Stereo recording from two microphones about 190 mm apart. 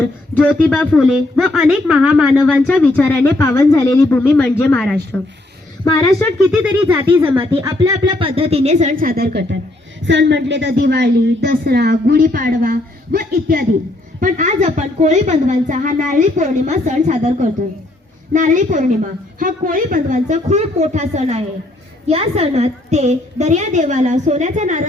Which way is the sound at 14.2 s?
40° right (ahead or behind).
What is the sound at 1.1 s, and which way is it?
Speech, 5° right (ahead or behind).